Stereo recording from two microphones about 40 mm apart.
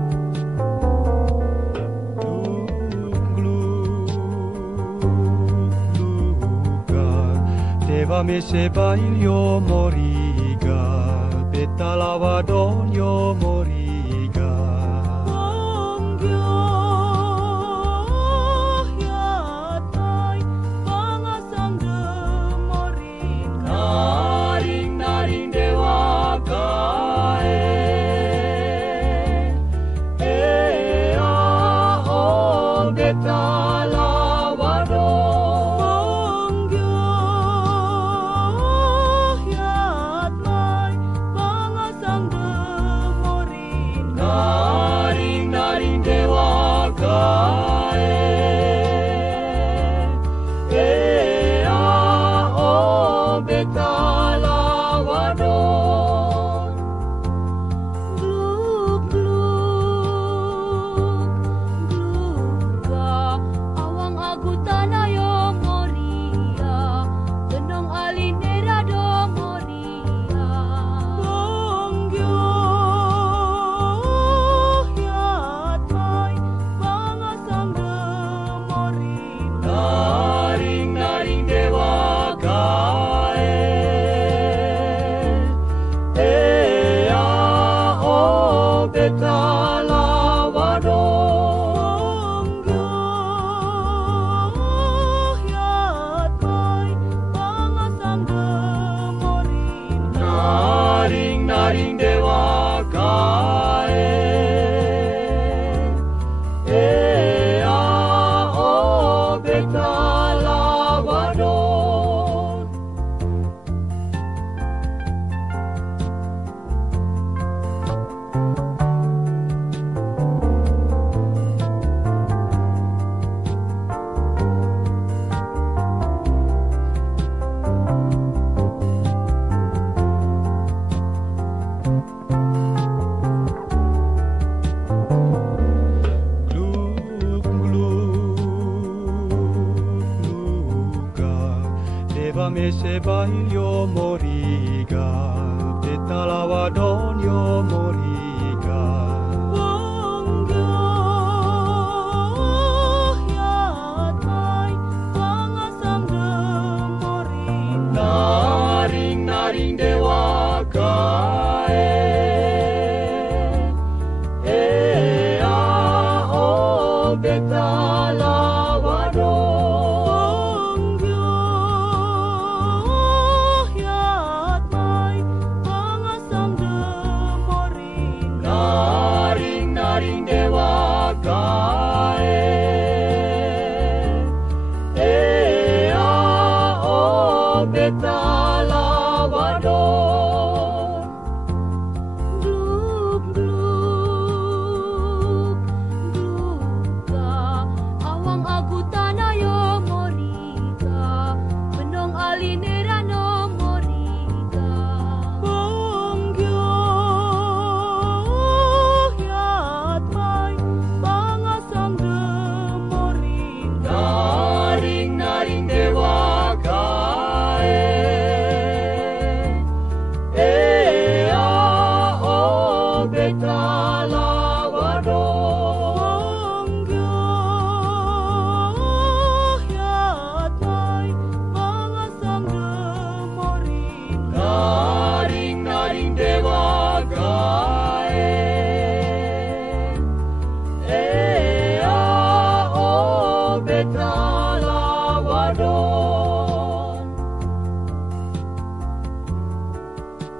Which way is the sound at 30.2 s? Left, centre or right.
Right.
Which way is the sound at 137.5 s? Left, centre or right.
Right.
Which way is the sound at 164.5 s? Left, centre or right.
Right.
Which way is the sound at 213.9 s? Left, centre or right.
Right.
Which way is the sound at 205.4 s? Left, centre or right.
Right.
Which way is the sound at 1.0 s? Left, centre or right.
Right.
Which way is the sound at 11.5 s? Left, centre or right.
Right.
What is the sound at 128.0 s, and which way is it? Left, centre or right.
Music, right.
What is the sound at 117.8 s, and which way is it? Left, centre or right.
Music, right.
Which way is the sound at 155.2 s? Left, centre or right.
Right.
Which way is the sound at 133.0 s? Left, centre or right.
Right.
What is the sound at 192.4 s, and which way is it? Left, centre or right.
Music, right.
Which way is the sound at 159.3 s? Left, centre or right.
Right.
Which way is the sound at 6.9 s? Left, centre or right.
Right.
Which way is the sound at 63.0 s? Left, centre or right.
Right.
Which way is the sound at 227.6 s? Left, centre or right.
Right.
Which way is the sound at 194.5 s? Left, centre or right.
Right.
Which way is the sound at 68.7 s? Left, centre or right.
Right.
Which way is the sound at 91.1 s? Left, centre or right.
Right.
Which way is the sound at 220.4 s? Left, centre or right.
Right.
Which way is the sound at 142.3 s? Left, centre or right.
Right.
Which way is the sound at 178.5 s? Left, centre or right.
Right.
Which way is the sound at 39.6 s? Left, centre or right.
Right.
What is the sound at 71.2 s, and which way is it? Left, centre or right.
Music, right.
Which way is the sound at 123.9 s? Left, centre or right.
Right.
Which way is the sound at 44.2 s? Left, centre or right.
Right.